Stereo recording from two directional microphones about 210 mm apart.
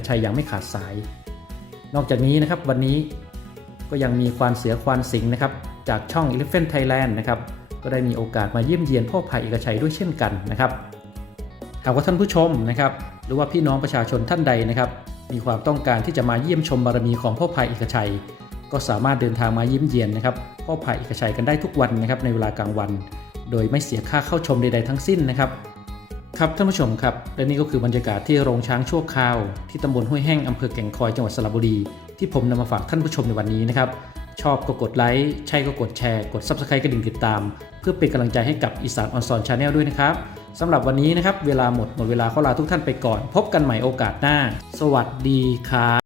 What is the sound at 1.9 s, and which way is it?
Speech, 15° left (ahead or behind).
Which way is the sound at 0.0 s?
15° left (ahead or behind).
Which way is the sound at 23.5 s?
15° left (ahead or behind).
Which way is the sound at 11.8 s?
15° left (ahead or behind).